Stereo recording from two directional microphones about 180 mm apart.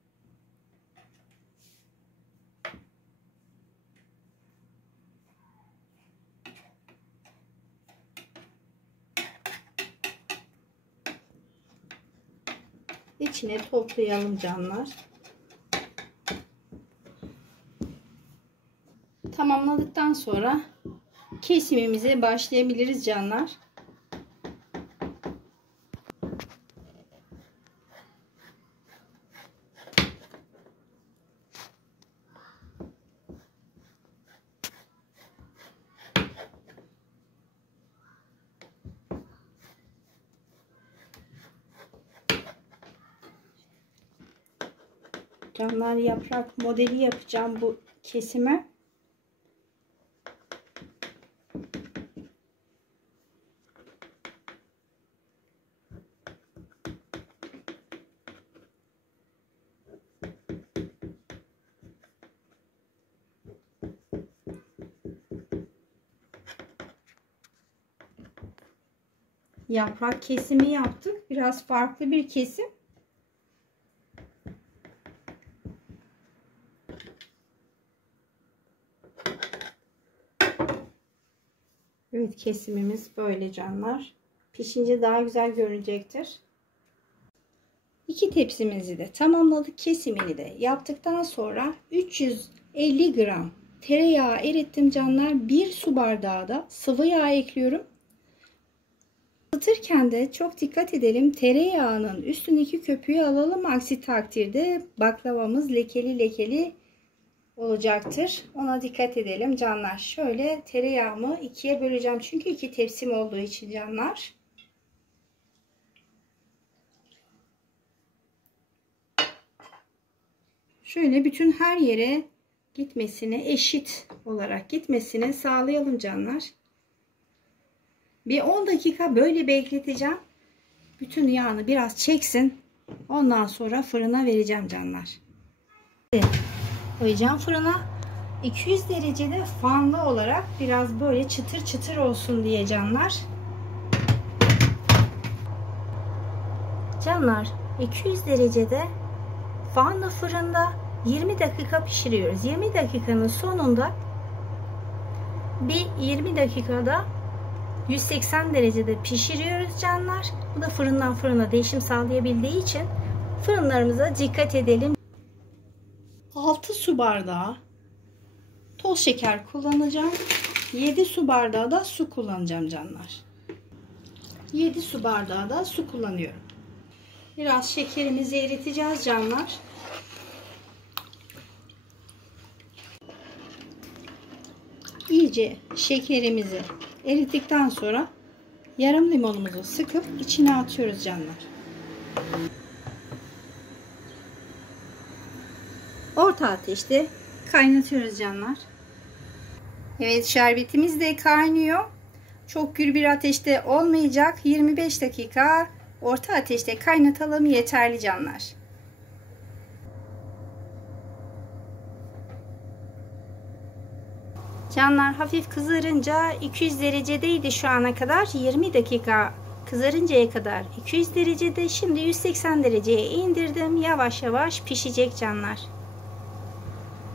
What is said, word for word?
İçine toplayalım canlar. Tamamladıktan sonra kesimimize başlayabiliriz canlar. Canlar, yaprak modeli yapacağım bu kesime. Yaprak kesimi yaptık. Biraz farklı bir kesim. Evet, kesimimiz böyle canlar. Pişince daha güzel görünecektir. İki tepsimizi de tamamladık. Kesimini de yaptıktan sonra üç yüz elli gram tereyağı erittim canlar. bir su bardağı da sıvı yağ ekliyorum. Isıtırken de çok dikkat edelim. Tereyağının üstündeki köpüğü alalım. Aksi takdirde baklavamız lekeli lekeli olacaktır. Ona dikkat edelim canlar. Şöyle tereyağımı ikiye böleceğim. Çünkü iki tepsim olduğu için canlar. Şöyle bütün her yere gitmesini, eşit olarak gitmesini sağlayalım canlar. Bir on dakika böyle bekleteceğim. Bütün yağını biraz çeksin. Ondan sonra fırına vereceğim canlar. Koyacağım fırına. iki yüz derecede fanlı olarak biraz böyle çıtır çıtır olsun diye canlar. Canlar, iki yüz derecede fanlı fırında yirmi dakika pişiriyoruz. yirmi dakikanın sonunda bir yirmi dakikada yüz seksen derecede pişiriyoruz canlar. Bu da fırından fırına değişim sağlayabildiği için fırınlarımıza dikkat edelim. altı su bardağı toz şeker kullanacağım. yedi su bardağı da su kullanacağım canlar. yedi su bardağı da su kullanıyorum. Biraz şekerimizi eriteceğiz canlar. İyice şekerimizi erittikten sonra yarım limonumuzu sıkıp içine atıyoruz canlar. Orta ateşte kaynatıyoruz canlar. Evet, şerbetimiz de kaynıyor. Çok gür bir ateşte olmayacak. yirmi beş dakika orta ateşte kaynatalım, yeterli canlar. Canlar, hafif kızarınca iki yüz derecedeydi şu ana kadar. yirmi dakika kızarıncaya kadar iki yüz derecede. Şimdi yüz seksen dereceye indirdim. Yavaş yavaş pişecek canlar.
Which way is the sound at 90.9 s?
55° left (ahead or behind).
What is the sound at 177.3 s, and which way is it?
A woman's voice, 60° left (ahead or behind).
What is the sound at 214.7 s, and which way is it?
A woman's voice, centre (ahead or behind).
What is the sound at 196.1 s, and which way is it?
A woman's voice, 15° left (ahead or behind).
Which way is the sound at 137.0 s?
40° left (ahead or behind).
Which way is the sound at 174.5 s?
50° left (ahead or behind).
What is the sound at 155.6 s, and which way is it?
A woman's voice, 10° right (ahead or behind).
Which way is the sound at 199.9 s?
Centre (ahead or behind).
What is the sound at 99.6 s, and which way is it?
Speech, 45° left (ahead or behind).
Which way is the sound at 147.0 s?
10° right (ahead or behind).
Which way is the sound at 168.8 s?
40° left (ahead or behind).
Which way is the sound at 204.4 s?
Centre (ahead or behind).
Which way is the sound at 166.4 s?
45° left (ahead or behind).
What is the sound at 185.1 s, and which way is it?
A woman's voice, 45° left (ahead or behind).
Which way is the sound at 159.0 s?
5° right (ahead or behind).